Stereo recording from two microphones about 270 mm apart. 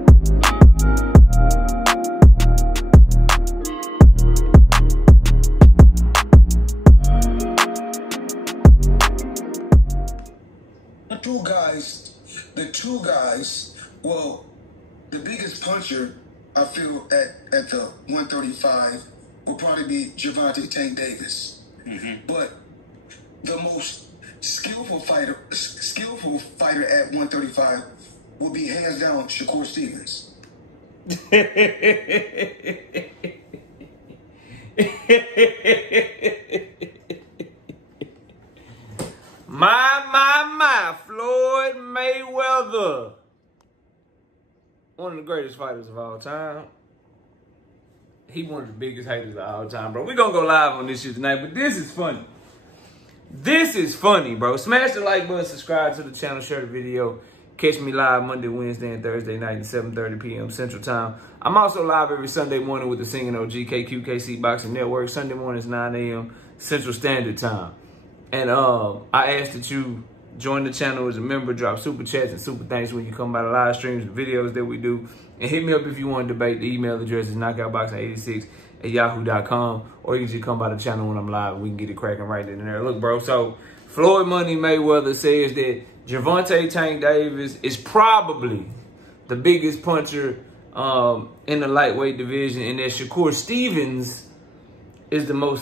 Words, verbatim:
The two guys, the two guys, well, the biggest puncher, I feel, at, at the one thirty-five will probably be Gervonta Tank Davis. Mm-hmm. But the most skillful fighter, skillful fighter at one thirty-five will be hands down Shakur Stevens. My, my, my, Floyd Mayweather. One of the greatest fighters of all time. He one of the biggest haters of all time, bro. We're going to go live on this shit tonight, but this is funny. This is funny, bro. Smash the like button, subscribe to the channel, share the video. Catch me live Monday, Wednesday, and Thursday night at seven thirty p m Central Time. I'm also live every Sunday morning with the Singing O G, K Q K C Boxing Network. Sunday mornings, nine a m Central Standard Time. And um, I ask that you join the channel as a member, drop super chats and super thanks when you come by the live streams and videos that we do. And hit me up if you want to debate. The email address is knockout boxing eighty-six at yahoo dot com. Or you can just come by the channel when I'm live and we can get it cracking right in there. Look, bro, so Floyd Money Mayweather says that Gervonta Tank Davis is probably the biggest puncher um, in the lightweight division, and that Shakur Stevens is the most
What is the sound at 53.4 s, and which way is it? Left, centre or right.
A man's voice, centre.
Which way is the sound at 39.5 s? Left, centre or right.
Centre.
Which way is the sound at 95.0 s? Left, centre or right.
Centre.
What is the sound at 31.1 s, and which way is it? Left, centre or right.
Snicker, left.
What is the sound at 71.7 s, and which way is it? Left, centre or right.
A man's voice, centre.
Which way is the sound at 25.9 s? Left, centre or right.
Left.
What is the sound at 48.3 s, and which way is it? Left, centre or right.
A man's voice, centre.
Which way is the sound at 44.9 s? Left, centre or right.
Centre.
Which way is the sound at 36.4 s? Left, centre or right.
Left.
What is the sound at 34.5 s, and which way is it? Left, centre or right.
Chuckle, left.